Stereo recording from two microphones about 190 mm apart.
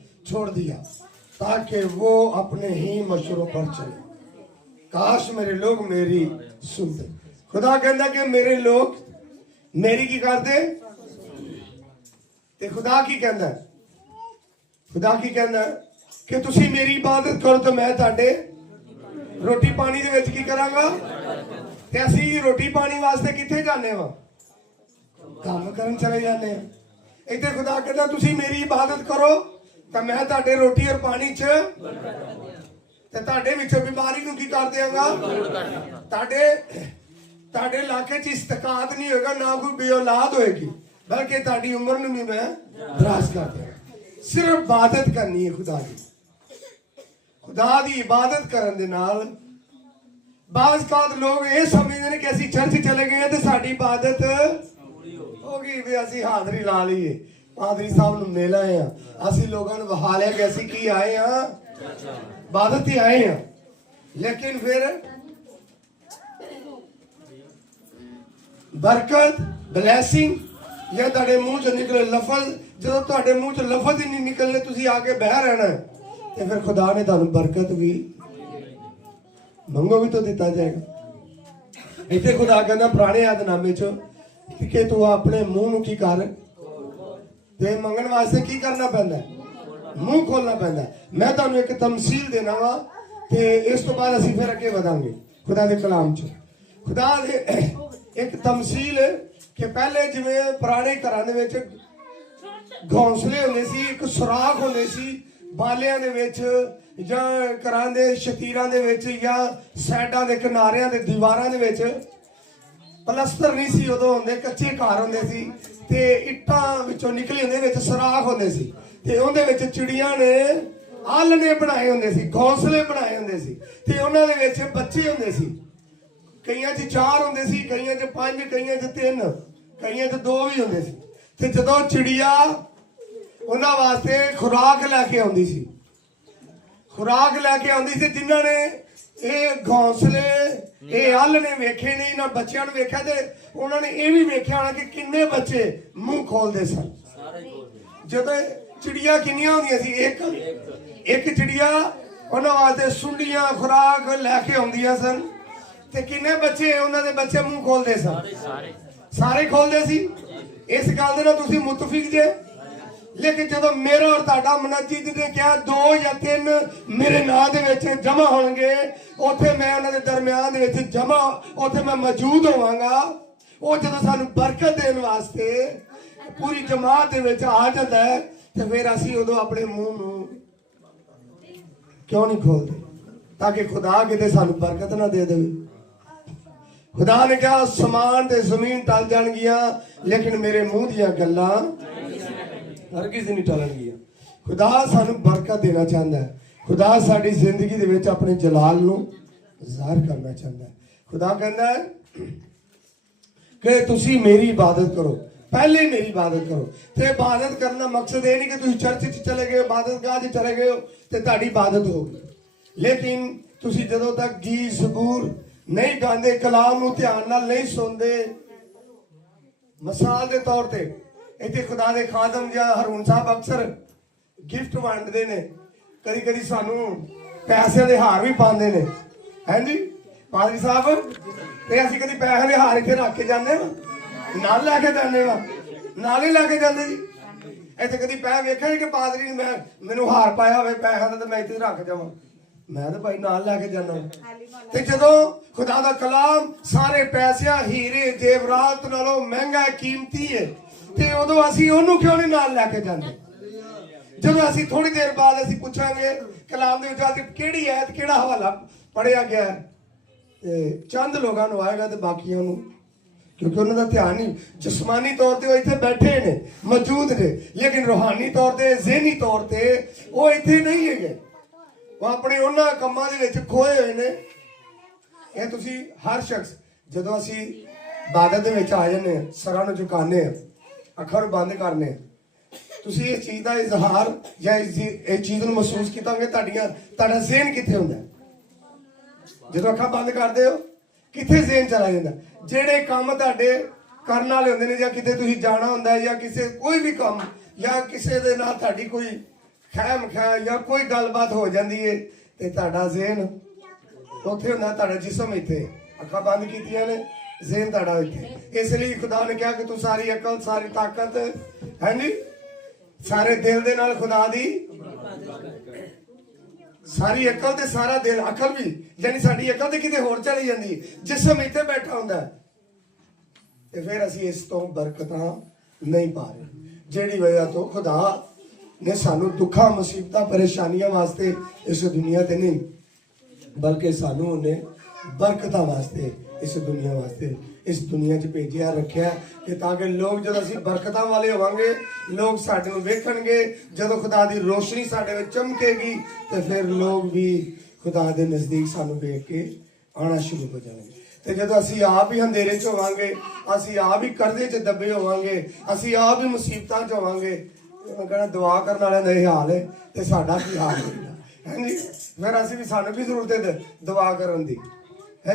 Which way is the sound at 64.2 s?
40° right (ahead or behind).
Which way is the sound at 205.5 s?
40° right (ahead or behind).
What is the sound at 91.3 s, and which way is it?
A man's voice, 40° right (ahead or behind).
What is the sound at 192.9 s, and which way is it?
A man's voice, 40° right (ahead or behind).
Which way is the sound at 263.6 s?
40° right (ahead or behind).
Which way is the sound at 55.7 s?
40° right (ahead or behind).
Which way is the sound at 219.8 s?
40° right (ahead or behind).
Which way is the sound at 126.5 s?
40° right (ahead or behind).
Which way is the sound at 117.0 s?
40° right (ahead or behind).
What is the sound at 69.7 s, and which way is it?
Speech, 40° right (ahead or behind).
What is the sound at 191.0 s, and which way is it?
A man's voice, 40° right (ahead or behind).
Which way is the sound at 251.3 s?
40° right (ahead or behind).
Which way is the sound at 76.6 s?
40° right (ahead or behind).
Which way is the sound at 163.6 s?
40° right (ahead or behind).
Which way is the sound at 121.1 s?
40° right (ahead or behind).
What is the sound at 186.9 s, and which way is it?
A man's voice, 40° right (ahead or behind).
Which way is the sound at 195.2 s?
40° right (ahead or behind).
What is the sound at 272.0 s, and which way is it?
Speech, 40° right (ahead or behind).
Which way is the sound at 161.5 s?
40° right (ahead or behind).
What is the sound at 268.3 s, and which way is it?
Speech, 40° right (ahead or behind).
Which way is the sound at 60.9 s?
40° right (ahead or behind).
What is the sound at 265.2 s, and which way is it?
Speech, 40° right (ahead or behind).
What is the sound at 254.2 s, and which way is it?
Speech, 40° right (ahead or behind).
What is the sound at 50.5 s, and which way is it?
A man's voice, 40° right (ahead or behind).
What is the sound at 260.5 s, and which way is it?
Speech, 40° right (ahead or behind).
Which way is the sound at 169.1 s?
40° right (ahead or behind).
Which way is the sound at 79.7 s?
40° right (ahead or behind).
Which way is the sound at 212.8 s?
40° right (ahead or behind).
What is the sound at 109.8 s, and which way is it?
A man's voice, 40° right (ahead or behind).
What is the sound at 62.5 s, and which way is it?
A man's voice, 40° right (ahead or behind).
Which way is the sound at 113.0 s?
40° right (ahead or behind).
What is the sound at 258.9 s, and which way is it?
Speech, 40° right (ahead or behind).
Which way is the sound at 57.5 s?
40° right (ahead or behind).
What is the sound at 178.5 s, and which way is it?
A man's voice, 40° right (ahead or behind).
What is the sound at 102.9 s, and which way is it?
A man's voice, 40° right (ahead or behind).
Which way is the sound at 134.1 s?
40° right (ahead or behind).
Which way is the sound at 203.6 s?
40° right (ahead or behind).